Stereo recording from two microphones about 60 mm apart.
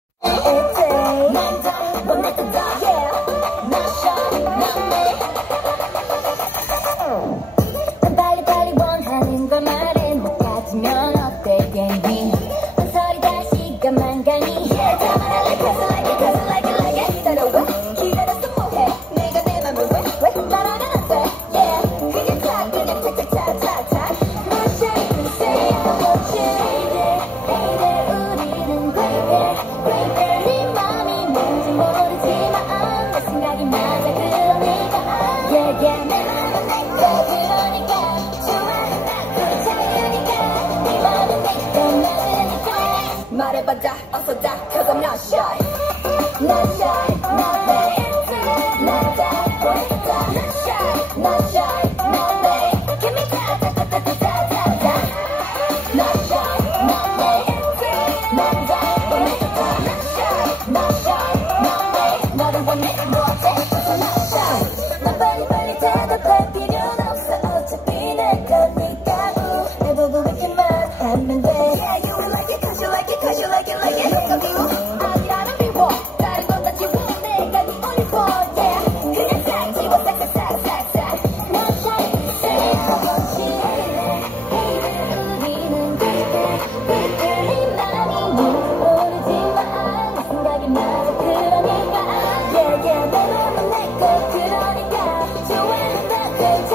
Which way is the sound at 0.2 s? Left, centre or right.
Left.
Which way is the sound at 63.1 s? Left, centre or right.
Left.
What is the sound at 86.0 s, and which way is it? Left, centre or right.
Music, left.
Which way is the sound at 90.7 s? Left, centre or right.
Left.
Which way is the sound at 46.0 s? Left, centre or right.
Left.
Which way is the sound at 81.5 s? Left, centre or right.
Left.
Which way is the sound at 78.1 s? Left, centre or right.
Left.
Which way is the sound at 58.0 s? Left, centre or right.
Left.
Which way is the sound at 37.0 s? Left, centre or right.
Left.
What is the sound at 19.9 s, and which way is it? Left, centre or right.
Music, left.